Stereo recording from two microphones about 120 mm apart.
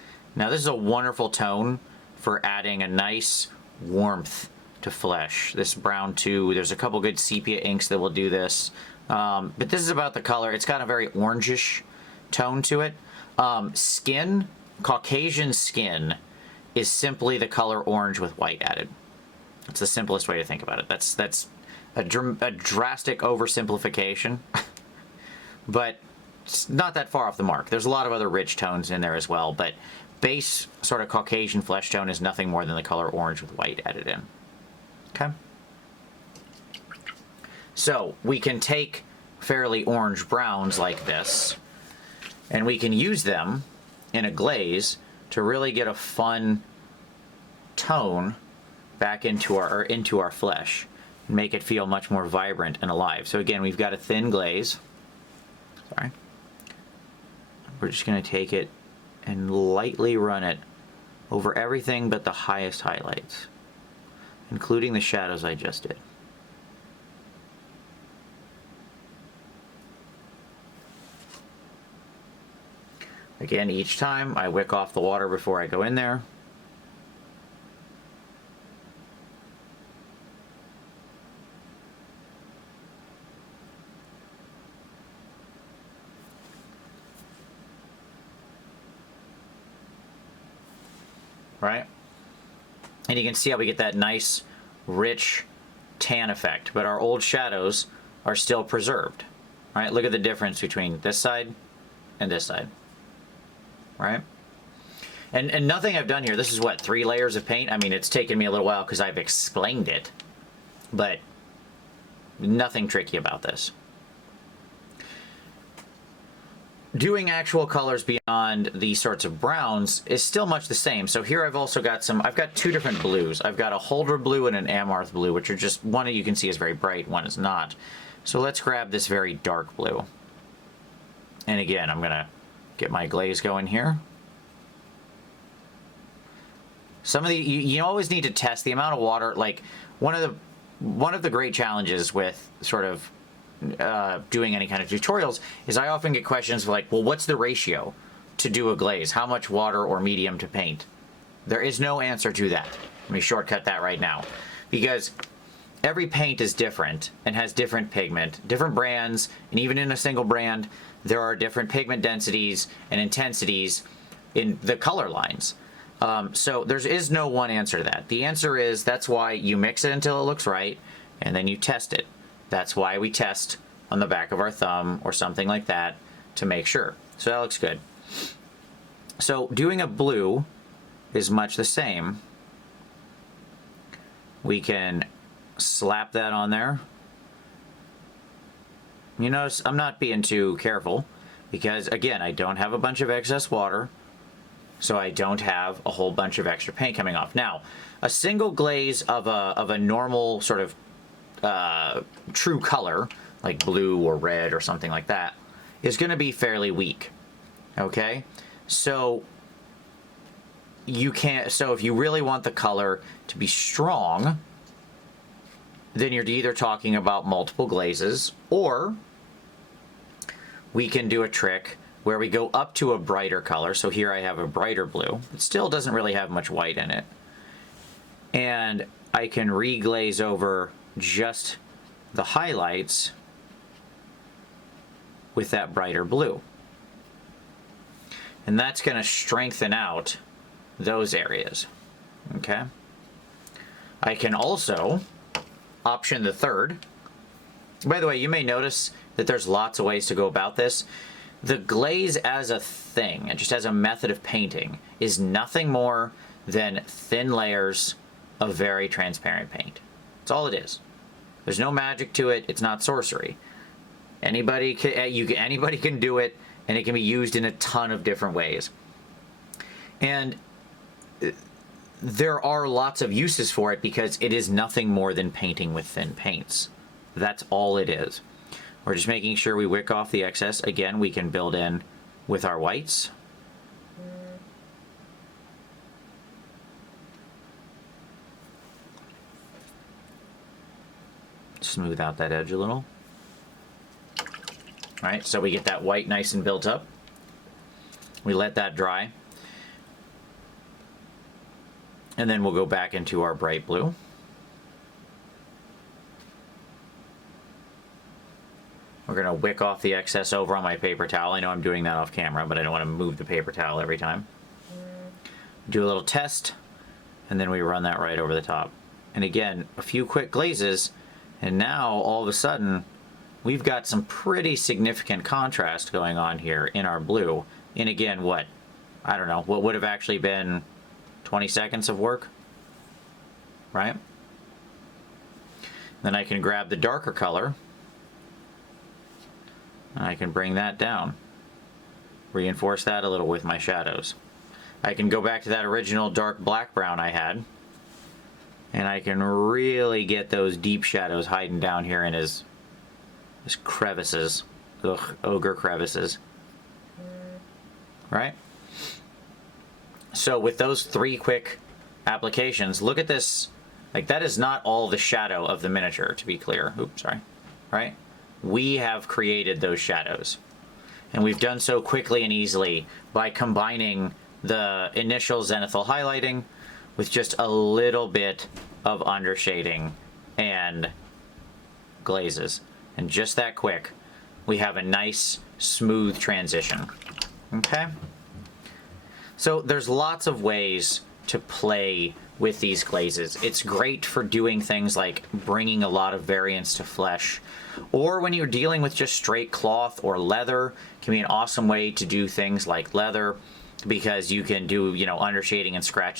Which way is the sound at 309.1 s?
30° left (ahead or behind).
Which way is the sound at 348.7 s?
35° left (ahead or behind).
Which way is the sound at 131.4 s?
30° left (ahead or behind).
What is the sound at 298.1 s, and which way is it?
Speech, 35° left (ahead or behind).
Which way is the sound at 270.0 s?
35° left (ahead or behind).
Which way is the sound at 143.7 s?
35° left (ahead or behind).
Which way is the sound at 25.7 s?
30° left (ahead or behind).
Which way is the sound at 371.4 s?
35° left (ahead or behind).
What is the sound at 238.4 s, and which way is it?
Speech, 35° left (ahead or behind).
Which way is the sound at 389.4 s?
35° left (ahead or behind).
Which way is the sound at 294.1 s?
5° right (ahead or behind).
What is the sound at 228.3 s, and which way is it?
Speech, 35° left (ahead or behind).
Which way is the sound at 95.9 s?
30° left (ahead or behind).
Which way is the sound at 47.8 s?
30° left (ahead or behind).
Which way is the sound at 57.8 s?
35° left (ahead or behind).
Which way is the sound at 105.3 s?
35° left (ahead or behind).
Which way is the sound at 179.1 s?
35° left (ahead or behind).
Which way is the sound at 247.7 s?
30° left (ahead or behind).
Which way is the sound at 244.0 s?
35° left (ahead or behind).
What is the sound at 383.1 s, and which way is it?
Speech, 35° left (ahead or behind).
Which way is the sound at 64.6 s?
35° left (ahead or behind).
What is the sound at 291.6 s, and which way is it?
Speech, 35° left (ahead or behind).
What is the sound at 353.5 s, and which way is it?
Speech, 35° left (ahead or behind).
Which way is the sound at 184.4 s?
35° left (ahead or behind).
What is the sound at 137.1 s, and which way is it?
Speech, 35° left (ahead or behind).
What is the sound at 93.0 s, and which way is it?
Speech, 30° left (ahead or behind).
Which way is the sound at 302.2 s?
35° left (ahead or behind).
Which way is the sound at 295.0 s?
30° left (ahead or behind).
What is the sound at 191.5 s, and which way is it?
Speech, 35° left (ahead or behind).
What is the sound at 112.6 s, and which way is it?
Speech, 35° left (ahead or behind).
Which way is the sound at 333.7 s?
30° left (ahead or behind).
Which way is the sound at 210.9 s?
35° left (ahead or behind).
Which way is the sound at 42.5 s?
30° left (ahead or behind).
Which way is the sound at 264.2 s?
35° left (ahead or behind).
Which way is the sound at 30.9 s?
35° left (ahead or behind).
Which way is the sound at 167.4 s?
35° left (ahead or behind).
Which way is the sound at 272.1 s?
30° left (ahead or behind).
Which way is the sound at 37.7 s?
30° left (ahead or behind).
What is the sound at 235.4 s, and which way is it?
Speech, 35° left (ahead or behind).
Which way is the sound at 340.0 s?
35° left (ahead or behind).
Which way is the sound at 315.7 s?
35° left (ahead or behind).